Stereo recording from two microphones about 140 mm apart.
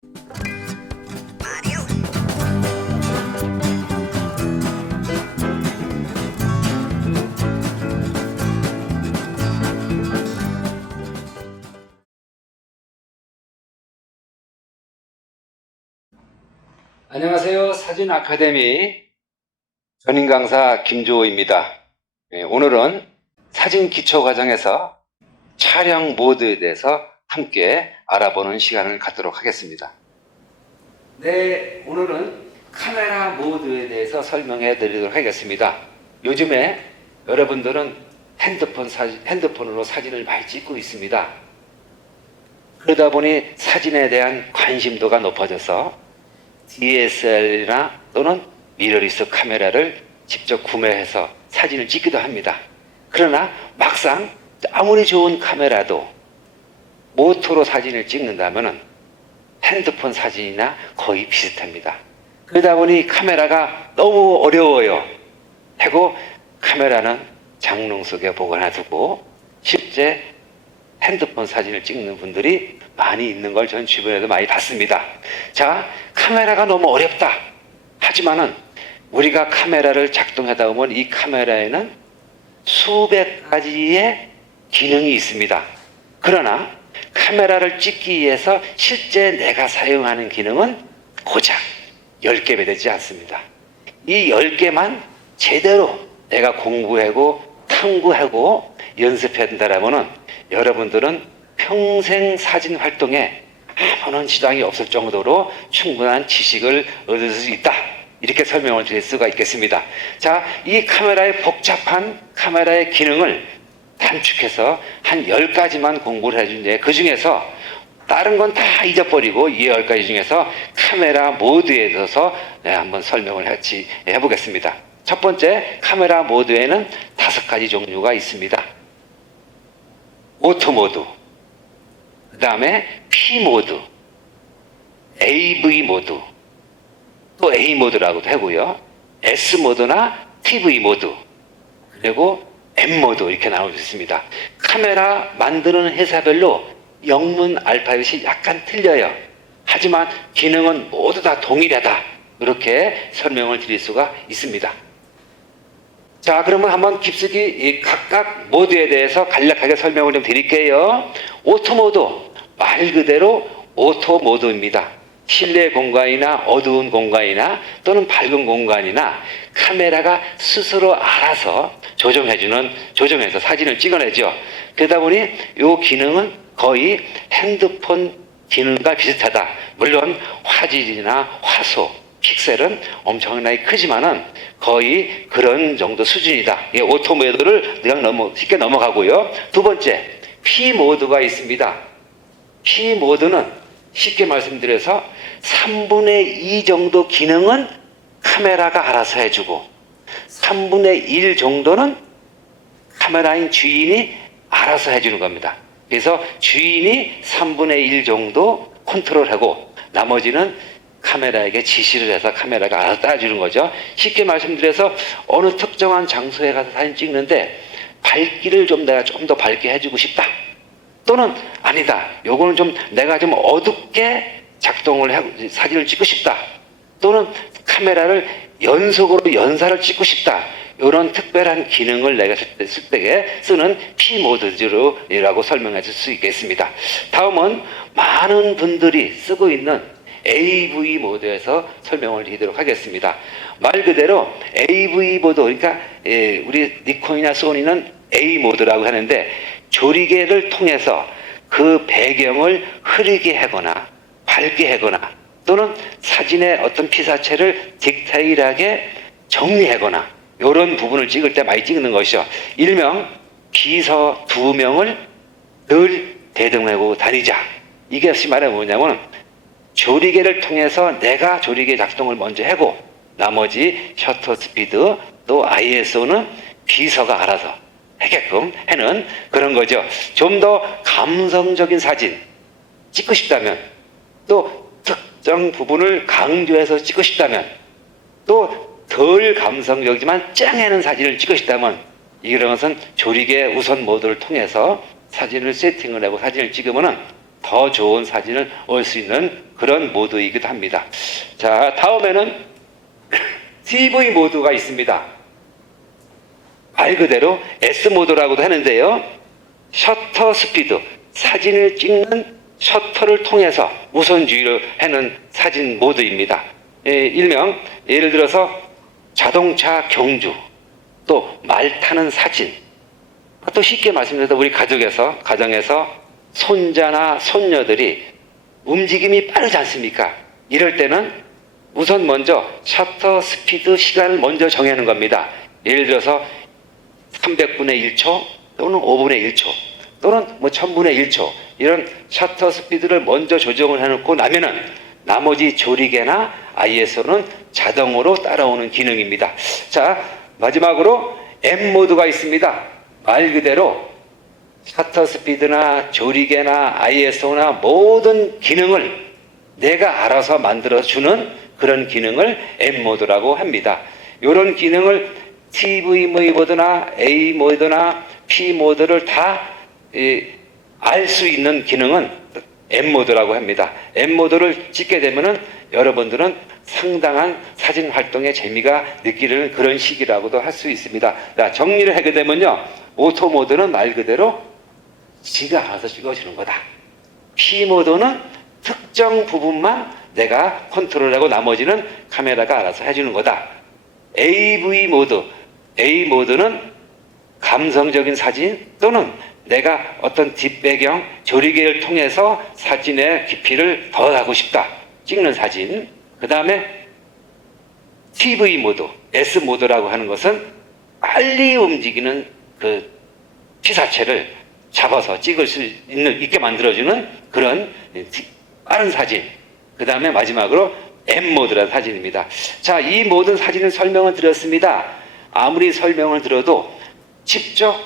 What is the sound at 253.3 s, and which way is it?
A man's voice, 55° right (ahead or behind).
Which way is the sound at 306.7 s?
20° right (ahead or behind).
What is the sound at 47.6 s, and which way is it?
A man's voice, 50° right (ahead or behind).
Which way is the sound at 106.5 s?
45° right (ahead or behind).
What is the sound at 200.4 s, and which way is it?
A man's voice, 20° right (ahead or behind).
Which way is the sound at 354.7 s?
40° right (ahead or behind).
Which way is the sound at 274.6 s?
55° right (ahead or behind).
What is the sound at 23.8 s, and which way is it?
Speech, 30° left (ahead or behind).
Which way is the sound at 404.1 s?
50° right (ahead or behind).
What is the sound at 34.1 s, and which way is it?
A man's voice, 30° right (ahead or behind).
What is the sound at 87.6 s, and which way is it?
A man's voice, 25° right (ahead or behind).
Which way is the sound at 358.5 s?
45° right (ahead or behind).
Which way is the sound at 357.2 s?
40° right (ahead or behind).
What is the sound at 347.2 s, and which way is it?
A man's voice, 25° right (ahead or behind).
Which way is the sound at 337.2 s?
35° right (ahead or behind).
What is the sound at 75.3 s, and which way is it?
Speech, 25° right (ahead or behind).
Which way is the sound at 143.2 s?
35° right (ahead or behind).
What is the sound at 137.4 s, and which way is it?
A man's voice, 35° right (ahead or behind).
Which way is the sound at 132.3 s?
35° right (ahead or behind).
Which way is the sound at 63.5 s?
55° right (ahead or behind).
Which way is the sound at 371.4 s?
50° right (ahead or behind).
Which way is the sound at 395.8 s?
55° right (ahead or behind).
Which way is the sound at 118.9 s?
25° right (ahead or behind).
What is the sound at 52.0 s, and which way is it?
A man's voice, 55° right (ahead or behind).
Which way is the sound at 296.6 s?
45° right (ahead or behind).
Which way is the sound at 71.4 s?
30° right (ahead or behind).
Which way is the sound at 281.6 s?
55° right (ahead or behind).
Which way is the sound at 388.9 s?
25° right (ahead or behind).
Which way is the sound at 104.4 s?
45° right (ahead or behind).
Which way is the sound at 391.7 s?
50° right (ahead or behind).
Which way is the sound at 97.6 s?
35° right (ahead or behind).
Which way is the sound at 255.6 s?
55° right (ahead or behind).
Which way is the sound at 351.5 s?
25° right (ahead or behind).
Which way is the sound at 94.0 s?
25° right (ahead or behind).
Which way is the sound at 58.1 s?
55° right (ahead or behind).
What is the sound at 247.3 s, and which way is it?
A man's voice, 60° right (ahead or behind).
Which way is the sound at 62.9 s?
30° right (ahead or behind).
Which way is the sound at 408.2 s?
50° right (ahead or behind).